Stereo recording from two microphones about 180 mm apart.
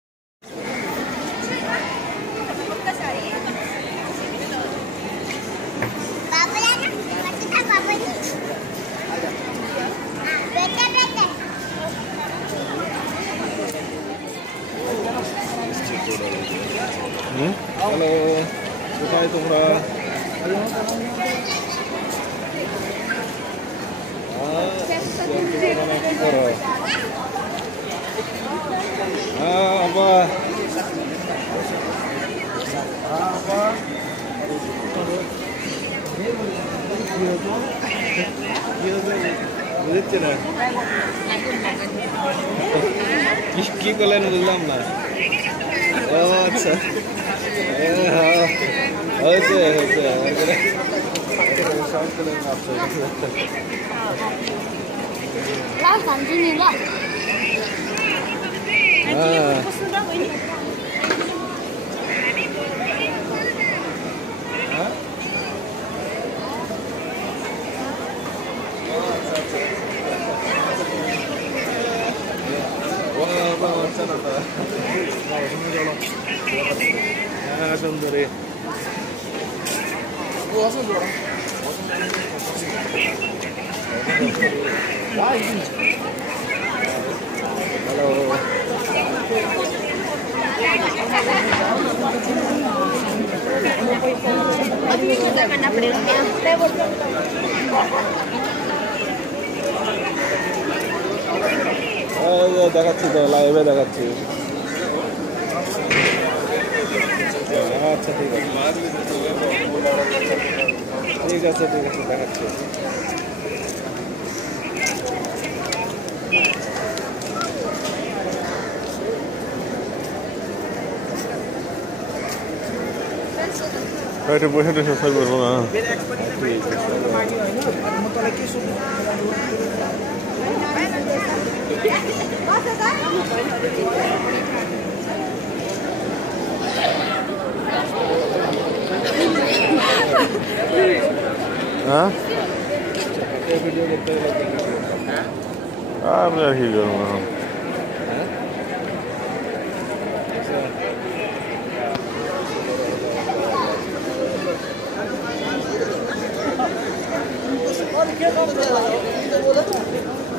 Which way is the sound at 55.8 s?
25° right (ahead or behind).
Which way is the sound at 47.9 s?
55° right (ahead or behind).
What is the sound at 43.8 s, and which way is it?
Speech, 40° right (ahead or behind).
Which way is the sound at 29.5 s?
40° left (ahead or behind).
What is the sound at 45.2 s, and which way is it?
Vehicle, 50° right (ahead or behind).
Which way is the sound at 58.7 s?
55° right (ahead or behind).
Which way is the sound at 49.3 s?
40° right (ahead or behind).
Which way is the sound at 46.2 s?
55° right (ahead or behind).